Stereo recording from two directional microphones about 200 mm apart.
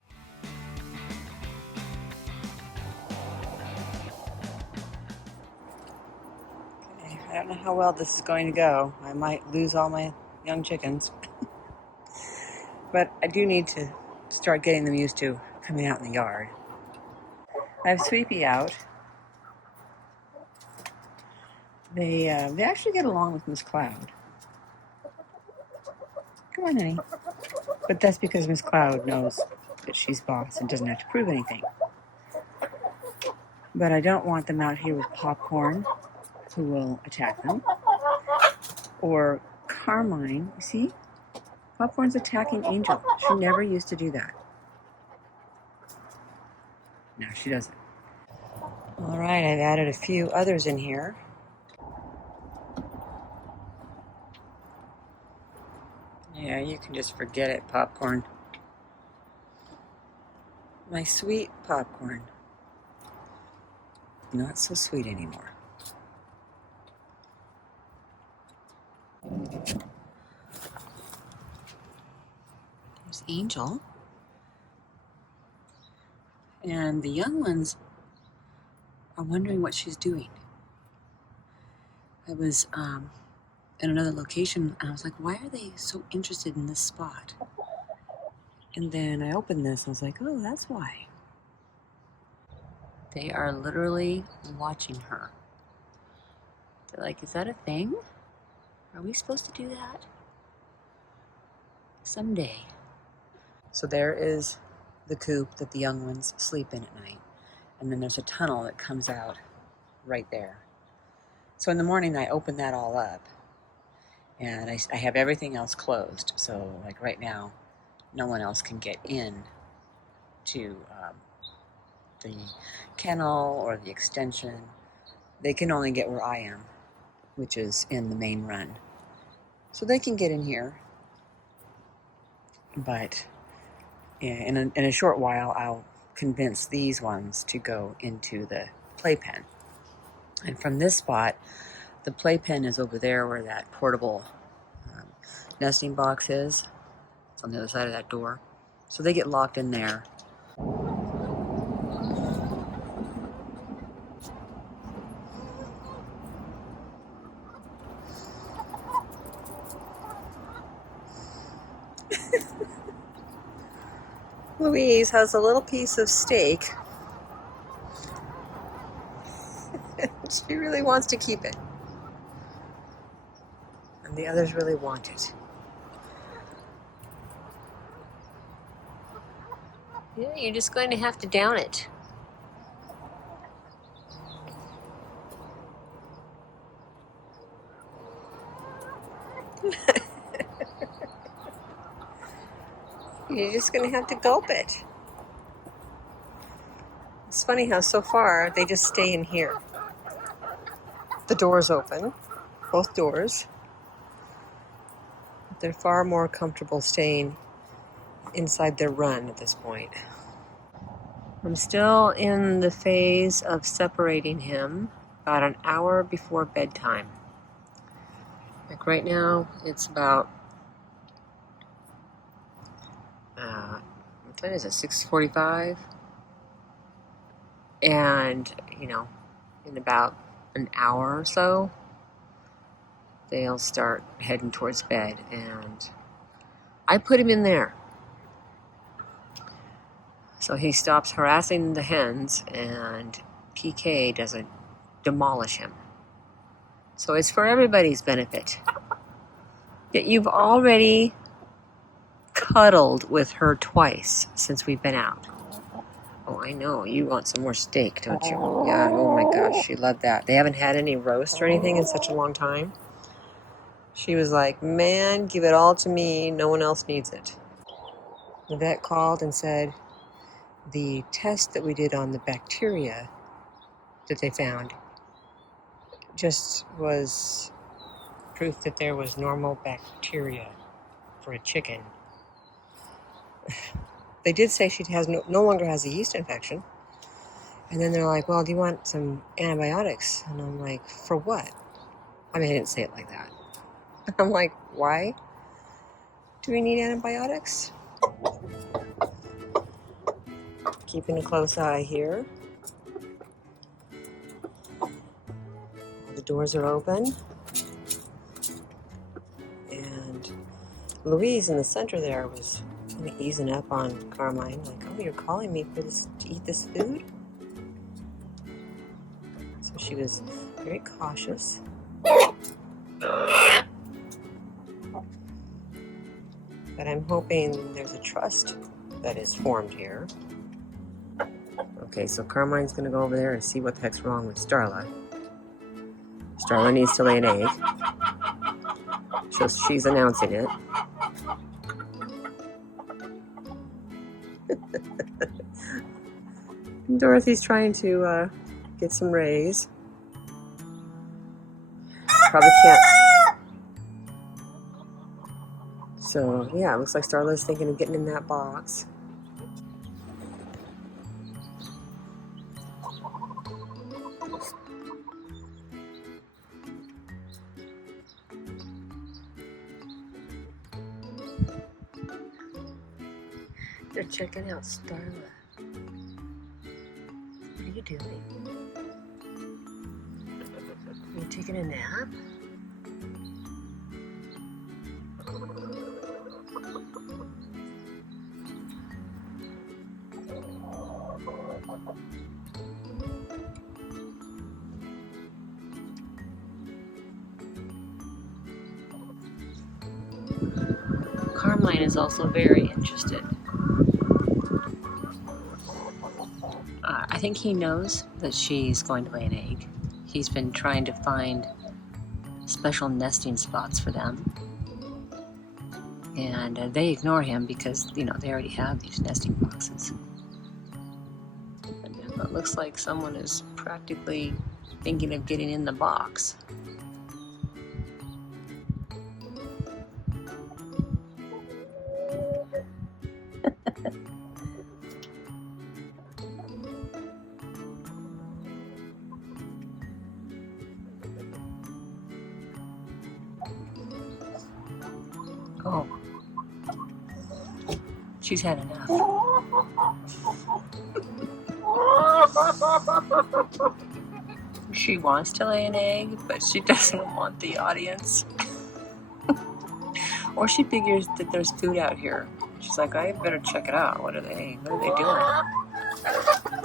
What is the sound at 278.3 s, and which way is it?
Speech, 10° right (ahead or behind).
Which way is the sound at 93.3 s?
5° right (ahead or behind).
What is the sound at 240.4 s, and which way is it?
Speech, 10° right (ahead or behind).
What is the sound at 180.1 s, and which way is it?
Speech, centre (ahead or behind).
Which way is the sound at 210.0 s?
15° right (ahead or behind).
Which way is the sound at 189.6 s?
5° right (ahead or behind).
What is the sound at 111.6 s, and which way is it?
Speech, 5° right (ahead or behind).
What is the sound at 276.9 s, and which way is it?
Cat, 20° right (ahead or behind).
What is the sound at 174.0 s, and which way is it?
Speech, 15° right (ahead or behind).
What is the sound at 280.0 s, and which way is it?
Speech, 10° right (ahead or behind).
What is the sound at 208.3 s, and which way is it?
A woman's voice, 15° right (ahead or behind).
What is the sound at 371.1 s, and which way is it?
Music, centre (ahead or behind).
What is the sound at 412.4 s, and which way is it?
Speech, centre (ahead or behind).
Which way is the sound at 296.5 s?
15° right (ahead or behind).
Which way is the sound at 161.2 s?
15° right (ahead or behind).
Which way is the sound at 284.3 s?
15° right (ahead or behind).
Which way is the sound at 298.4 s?
Centre (ahead or behind).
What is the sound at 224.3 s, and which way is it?
Speech, 15° right (ahead or behind).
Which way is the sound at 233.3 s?
15° right (ahead or behind).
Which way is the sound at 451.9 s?
Centre (ahead or behind).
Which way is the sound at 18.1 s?
10° left (ahead or behind).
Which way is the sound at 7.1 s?
5° right (ahead or behind).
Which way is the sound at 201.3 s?
15° right (ahead or behind).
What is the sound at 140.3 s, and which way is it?
Speech, 10° right (ahead or behind).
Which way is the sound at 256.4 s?
10° right (ahead or behind).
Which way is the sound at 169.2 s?
15° right (ahead or behind).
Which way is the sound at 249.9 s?
10° right (ahead or behind).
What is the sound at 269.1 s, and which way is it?
Speech, 20° right (ahead or behind).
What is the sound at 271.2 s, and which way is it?
Speech, 20° right (ahead or behind).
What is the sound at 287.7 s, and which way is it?
Speech, 15° right (ahead or behind).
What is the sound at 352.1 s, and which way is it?
Chicken, centre (ahead or behind).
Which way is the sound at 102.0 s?
10° right (ahead or behind).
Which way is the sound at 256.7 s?
15° right (ahead or behind).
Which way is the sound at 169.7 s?
15° right (ahead or behind).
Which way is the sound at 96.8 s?
10° right (ahead or behind).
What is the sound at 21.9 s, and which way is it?
Speech, 10° left (ahead or behind).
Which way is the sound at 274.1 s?
20° right (ahead or behind).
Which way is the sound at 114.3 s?
5° right (ahead or behind).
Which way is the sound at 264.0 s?
10° right (ahead or behind).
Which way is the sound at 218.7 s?
20° right (ahead or behind).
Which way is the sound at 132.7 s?
10° right (ahead or behind).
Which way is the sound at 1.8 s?
Centre (ahead or behind).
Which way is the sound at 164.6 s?
10° right (ahead or behind).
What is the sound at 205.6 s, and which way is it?
A woman's voice, 15° right (ahead or behind).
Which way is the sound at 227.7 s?
15° right (ahead or behind).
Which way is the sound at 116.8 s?
5° right (ahead or behind).